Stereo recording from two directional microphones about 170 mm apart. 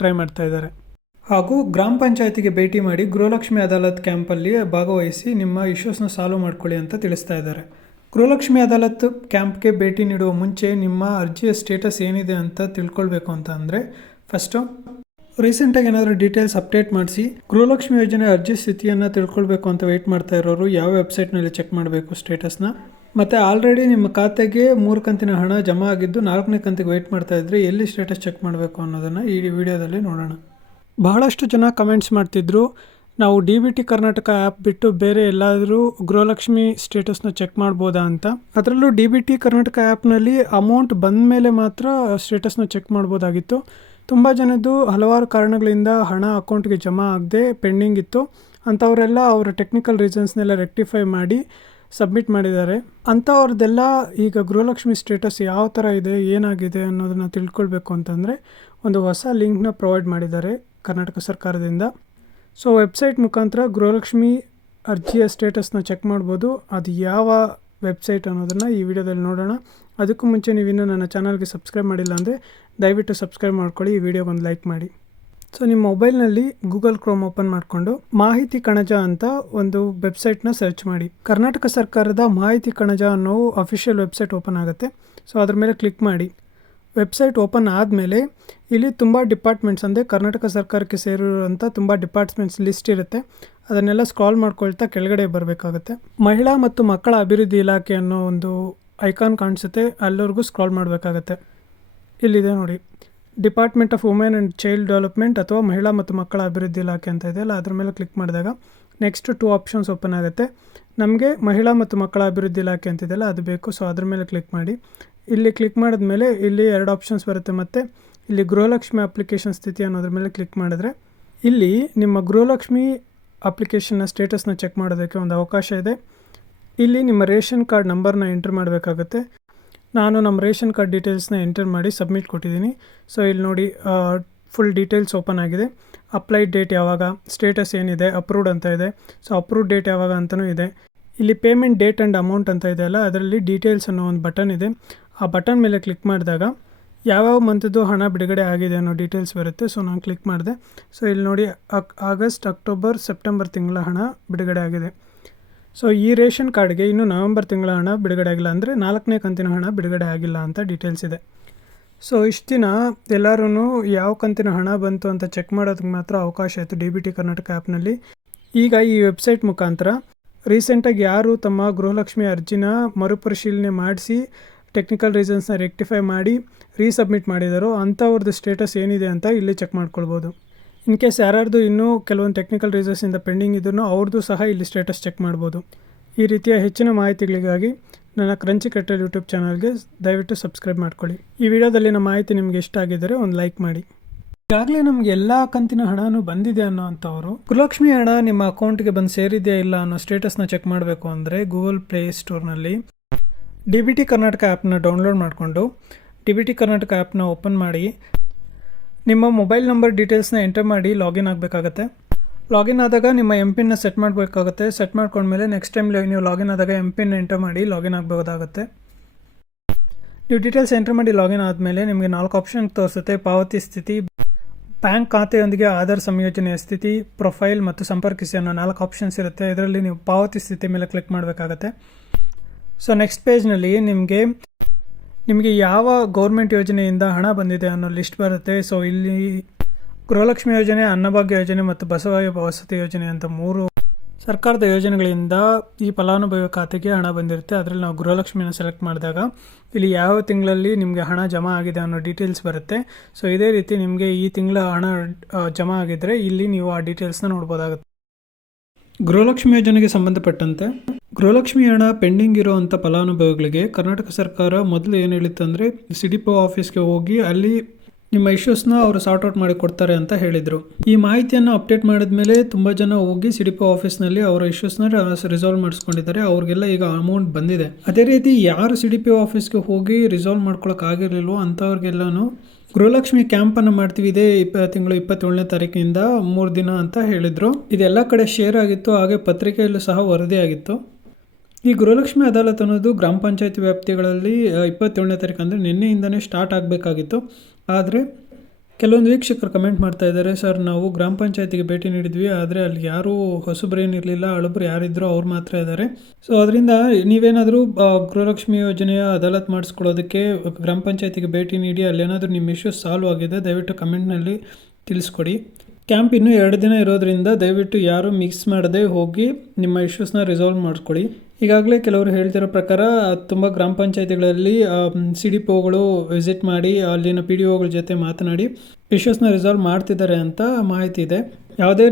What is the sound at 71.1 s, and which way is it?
Speech, 25° left (ahead or behind).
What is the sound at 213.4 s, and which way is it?
Speech, 25° left (ahead or behind).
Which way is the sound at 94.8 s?
30° left (ahead or behind).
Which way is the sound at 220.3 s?
20° left (ahead or behind).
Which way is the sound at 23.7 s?
30° left (ahead or behind).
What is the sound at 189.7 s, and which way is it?
Speech, 25° left (ahead or behind).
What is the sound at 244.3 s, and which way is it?
Speech, 35° left (ahead or behind).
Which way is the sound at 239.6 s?
Centre (ahead or behind).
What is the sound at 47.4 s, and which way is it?
Speech, 30° left (ahead or behind).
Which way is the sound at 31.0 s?
45° left (ahead or behind).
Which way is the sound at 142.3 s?
25° left (ahead or behind).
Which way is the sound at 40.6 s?
35° left (ahead or behind).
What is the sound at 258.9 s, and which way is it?
Speech, 40° left (ahead or behind).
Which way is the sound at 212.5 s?
30° left (ahead or behind).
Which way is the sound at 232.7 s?
20° left (ahead or behind).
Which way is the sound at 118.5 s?
25° left (ahead or behind).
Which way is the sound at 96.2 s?
40° left (ahead or behind).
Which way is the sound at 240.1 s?
20° left (ahead or behind).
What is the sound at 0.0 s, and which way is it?
Speech, 35° left (ahead or behind).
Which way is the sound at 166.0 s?
20° left (ahead or behind).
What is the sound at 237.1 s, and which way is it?
Speech, 25° left (ahead or behind).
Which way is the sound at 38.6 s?
50° left (ahead or behind).